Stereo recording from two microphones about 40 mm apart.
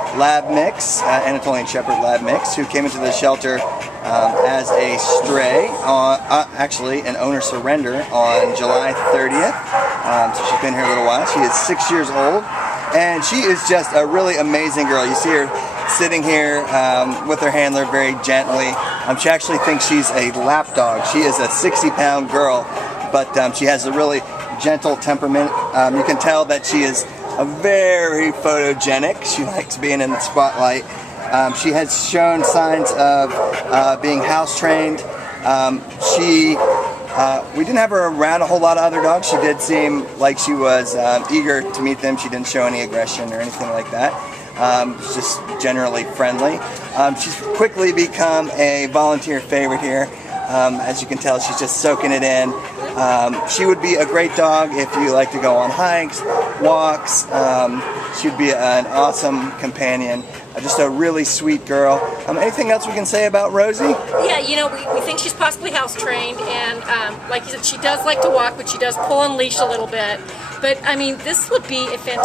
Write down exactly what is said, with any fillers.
lab mix, uh, Anatolian Shepherd lab mix, who came into the shelter um, as a stray, uh, uh, actually an owner surrender on July thirtieth. Um, so she's been here a little while. She is six years old, and she is just a really amazing girl. You see her sitting here um, with her handler very gently. Um, she actually thinks she's a lap dog. She is a sixty pound girl, but um, she has a really gentle temperament. Um, you can tell that she is a very photogenic. She likes being in the spotlight. Um, she has shown signs of uh, being house trained. Um, she, uh, we didn't have her around a whole lot of other dogs. She did seem like she was um, eager to meet them. She didn't show any aggression or anything like that. Um, just generally friendly. Um, she's quickly become a volunteer favorite here. Um, as you can tell, she's just soaking it in. Um, she would be a great dog if you like to go on hikes, walks. Um, she would be an awesome companion. Uh, just a really sweet girl. Um, anything else we can say about Rosie? Yeah, you know, we, we think she's possibly house trained, and um, like you said, she does like to walk, but she does pull on leash a little bit. But I mean, this would be a fantastic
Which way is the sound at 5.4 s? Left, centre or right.
Centre.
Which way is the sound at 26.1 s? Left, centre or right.
Centre.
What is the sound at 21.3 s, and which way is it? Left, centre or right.
Speech, centre.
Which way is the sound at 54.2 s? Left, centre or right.
Right.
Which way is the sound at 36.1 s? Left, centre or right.
Right.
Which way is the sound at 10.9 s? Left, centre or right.
Centre.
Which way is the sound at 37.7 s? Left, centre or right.
Centre.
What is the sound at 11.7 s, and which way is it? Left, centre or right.
Speech, centre.